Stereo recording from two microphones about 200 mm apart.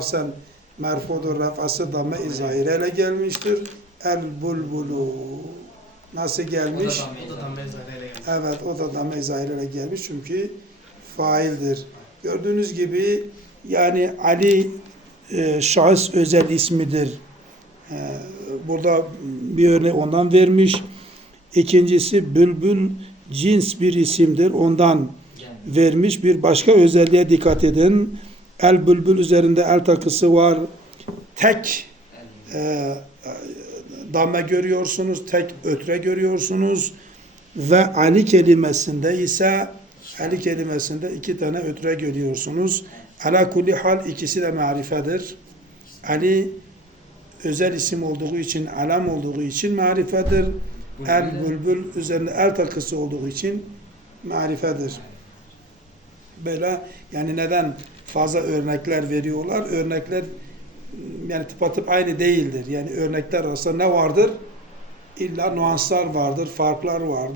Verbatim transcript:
Sen merfudur, refası damme-i zahire ile gelmiştir. El bulbulu. Nasıl gelmiş? O da damme-i zahire ile gelmiş. Evet, o da damme-i zahire ile gelmiş çünkü faildir. Gördüğünüz gibi yani Ali e, şahıs özel ismidir. E, burada bir örnek ondan vermiş. İkincisi bülbül cins bir isimdir. Ondan vermiş. Bir başka özelliğe dikkat edin. El bülbül üzerinde el takısı var. Tek e, damme görüyorsunuz. Tek ötre görüyorsunuz. Ve Ali kelimesinde ise Ali kelimesinde iki tane ötre görüyorsunuz. Ala kulli hal ikisi de marifedir. Ali özel isim olduğu için, alam olduğu için marifedir. El bülbül üzerinde el takısı olduğu için marifedir. Böyle yani neden fazla örnekler veriyorlar? Örnekler yani tıpatıp aynı değildir. Yani örnekler arasında ne vardır? İlla nüanslar vardır, farklar vardır.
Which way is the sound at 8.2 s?
50° right (ahead or behind).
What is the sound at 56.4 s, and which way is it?
Speech, 45° right (ahead or behind).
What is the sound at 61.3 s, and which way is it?
Speech, 45° right (ahead or behind).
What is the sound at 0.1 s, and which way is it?
A man's voice, 55° right (ahead or behind).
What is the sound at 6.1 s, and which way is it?
A man's voice, 50° right (ahead or behind).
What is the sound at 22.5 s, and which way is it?
A man's voice, 30° right (ahead or behind).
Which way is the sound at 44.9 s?
45° right (ahead or behind).